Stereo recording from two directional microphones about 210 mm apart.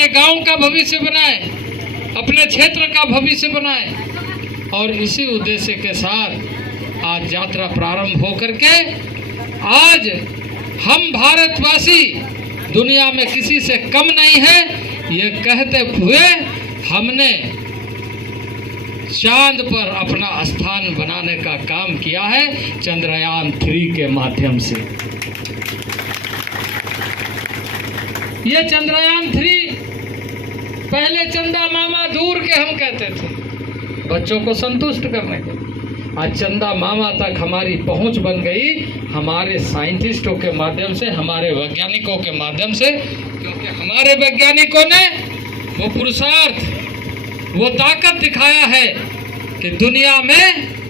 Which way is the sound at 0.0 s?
45° right (ahead or behind).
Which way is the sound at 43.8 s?
55° right (ahead or behind).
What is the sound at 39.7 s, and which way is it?
A man's voice, 10° right (ahead or behind).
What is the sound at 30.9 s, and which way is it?
A man's voice, 45° right (ahead or behind).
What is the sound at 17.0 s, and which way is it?
A man's voice, 40° right (ahead or behind).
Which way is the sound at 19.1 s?
45° right (ahead or behind).